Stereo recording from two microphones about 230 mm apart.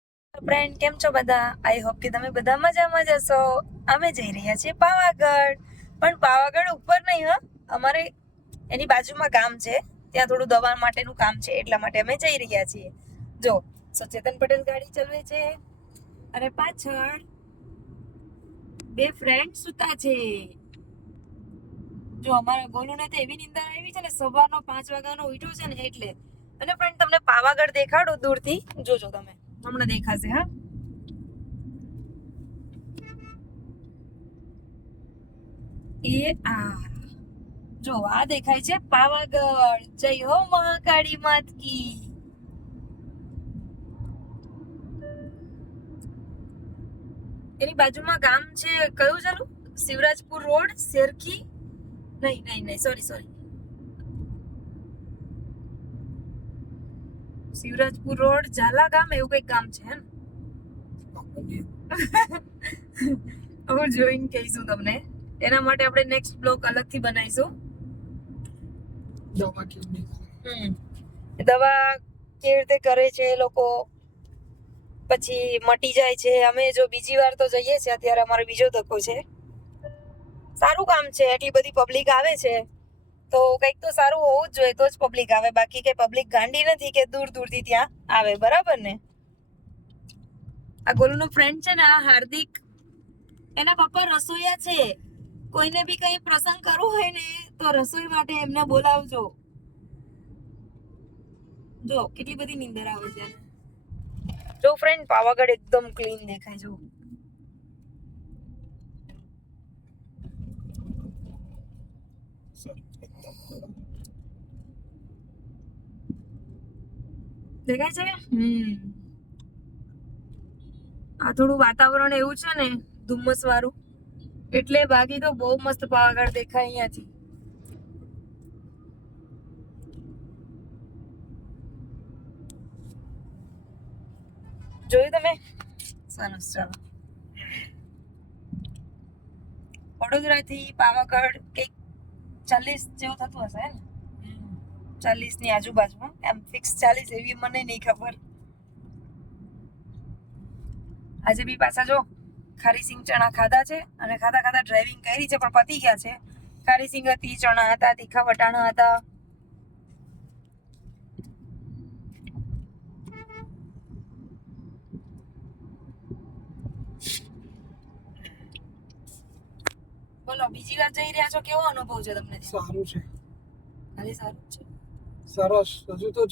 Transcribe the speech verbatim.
Friend, કેમ છો બધા? આઈ હોપ કે તમે બધા મજામાં જ હશો. અમે જઈ રહ્યા છીએ પાવાગઢ, પણ પાવાગઢ ઉપર નહીં, હા, અમારે એની બાજુમાં ગામ છે, ત્યાં થોડું દવા માટેનું કામ છે, એટલા માટે અમે જઈ રહ્યા છીએ. જો સચેતન પટેલ ગાડી ચલાવે છે અને પાછળ બે ફ્રેન્ડ સુતા છે. જો અમારા ગોલુને તો એવી નિંદર આવી છે ને, સવારનો પાંચ વાગ્યાનો ઉઠ્યો છે ને એટલે. અને ફ્રેન્ડ, તમને પાવાગઢ દેખાડો દૂરથી, જોજો તમે, હમણાં દેખાશે. હા, એ આ જો આ દેખાય છે પાવાગઢ. જય હો મહાકાળી માત કી. એની બાજુમાં ગામ છે, કયું ચાલુ? શિવરાજપુર રોડ, શેરખી, નહીં નહીં નહીં sorry sorry Shivrajpur road, Jhala ગામ, એવું કઈક ગામ છે હે ને. હવે જોઈને કહીશું તમને. એના માટે આપણે નેક્સ્ટ બ્લોગ અલગથી બનાવીશું. દવા કેવી દવા કેવી રીતે કરે છે લોકો, પછી મટી જાય છે. અમે જો બીજી વાર તો જઈએ છીએ, અત્યારે અમારો બીજો ધક્કો છે. સારું કામ છે, એટલી બધી પબ્લિક આવે છે તો કંઈક તો સારું હોવું જ જોઈએ, તો જ પબ્લિક આવે. બાકી કઈ પબ્લિક ગાંડી નથી કે દૂર દૂરથી ત્યાં આવે, બરાબર ને? આ ગોલુનો ફ્રેન્ડ છે ને, આ હાર્દિક, એના પપ્પા રસોઈયા છે. કોઈને બી કઈ પ્રસંગ કરવું હોય ને તો રસોઈ માટે એમને બોલાવજો. જો કેટલી બધી નીંદર આવે છે. જો ફ્રેન્ડ, પાવાગઢ એકદમ ક્લીન દેખાય. જો દેખાય છે. હમ આ થોડું વાતાવરણ એવું છે ને, ધુમ્મસ વાળું, એટલે બાકી તો બહુ મસ્ત પાવાગઢ દેખાય અહીંયાથી. જોયું તમે? સરસ. ચાલો, વડોદરા થી પાવાગઢ કઈક ચાલીસ જેવું થતું હશે ને, ચાલીસ ની આજુબાજુમાં. એમ ફિક્સ ચાલીસ એવી મને નહીં ખબર. આજે બી પાછા જો ખારી સિંગ ચણા ખાધા છે અને ખાધા ખાધા ડ્રાઇવિંગ કરી છે, પણ પતી ગયા છે. ખારી સિંગ હતી, ચણા હતા, તીખા વટાણા હતા. બોલો, બીજી વાર જઈ રહ્યા છો, કેવો અનુભવ છે તમને? સારું છે, ખાલી સારું છે, સરસ. હજુ તો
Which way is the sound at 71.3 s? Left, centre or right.
Centre.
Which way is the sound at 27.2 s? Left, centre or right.
Centre.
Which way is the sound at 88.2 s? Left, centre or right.
Centre.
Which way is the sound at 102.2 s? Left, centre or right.
Right.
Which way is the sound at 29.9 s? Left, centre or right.
Centre.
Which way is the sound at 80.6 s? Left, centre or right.
Centre.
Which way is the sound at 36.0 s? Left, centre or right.
Centre.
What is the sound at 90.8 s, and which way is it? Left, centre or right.
A woman's voice, centre.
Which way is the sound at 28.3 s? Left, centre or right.
Left.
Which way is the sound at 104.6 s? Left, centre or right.
Centre.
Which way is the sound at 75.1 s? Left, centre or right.
Centre.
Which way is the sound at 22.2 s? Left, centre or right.
Right.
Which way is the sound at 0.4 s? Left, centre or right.
Centre.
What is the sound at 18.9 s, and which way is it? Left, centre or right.
Speech, right.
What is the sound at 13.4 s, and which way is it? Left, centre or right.
Speech, right.